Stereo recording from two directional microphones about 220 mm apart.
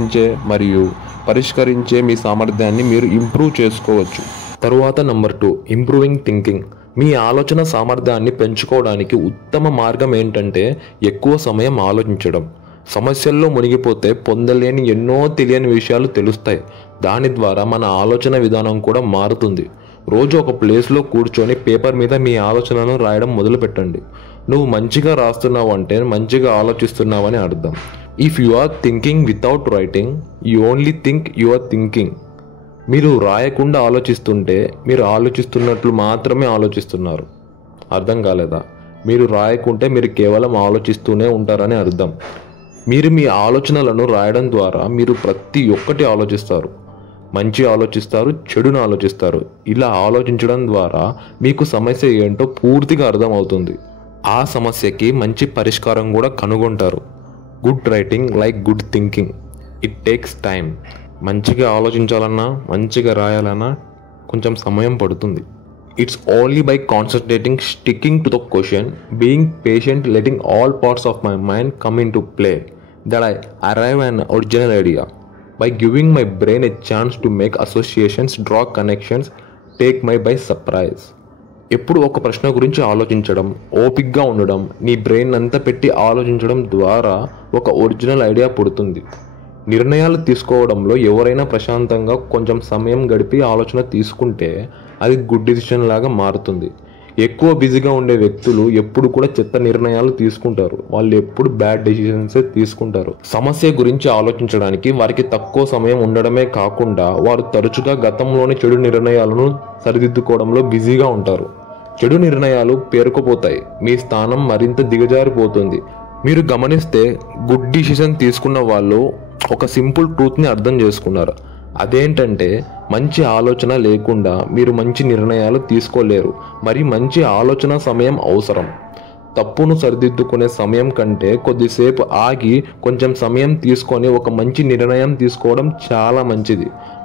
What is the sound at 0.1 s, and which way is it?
Speech, 25° left (ahead or behind).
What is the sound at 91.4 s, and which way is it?
A man's voice, 40° left (ahead or behind).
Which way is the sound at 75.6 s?
40° left (ahead or behind).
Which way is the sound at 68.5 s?
40° left (ahead or behind).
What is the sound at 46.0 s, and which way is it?
Speech, 45° left (ahead or behind).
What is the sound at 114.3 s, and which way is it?
A man's voice, 35° left (ahead or behind).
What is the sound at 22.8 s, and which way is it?
Speech, 50° left (ahead or behind).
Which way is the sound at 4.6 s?
50° left (ahead or behind).